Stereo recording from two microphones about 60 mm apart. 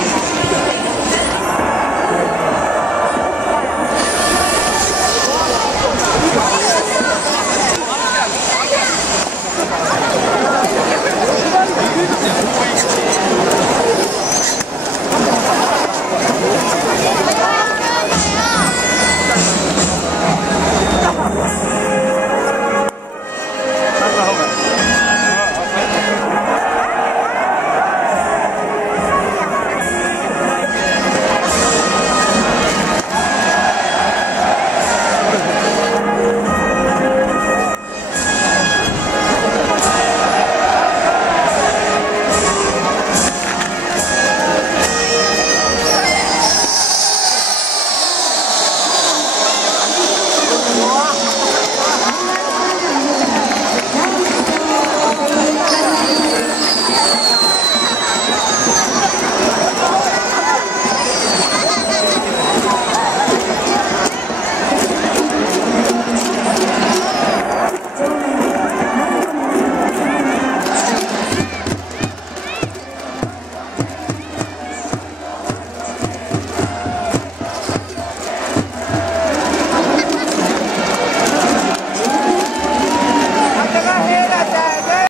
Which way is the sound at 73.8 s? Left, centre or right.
Left.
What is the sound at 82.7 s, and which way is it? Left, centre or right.
Run, centre.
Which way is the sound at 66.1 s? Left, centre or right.
Centre.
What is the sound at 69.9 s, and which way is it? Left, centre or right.
Run, centre.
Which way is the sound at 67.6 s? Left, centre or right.
Centre.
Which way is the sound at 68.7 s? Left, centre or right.
Centre.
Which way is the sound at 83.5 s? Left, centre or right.
Left.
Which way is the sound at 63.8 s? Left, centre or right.
Left.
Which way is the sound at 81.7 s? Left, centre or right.
Centre.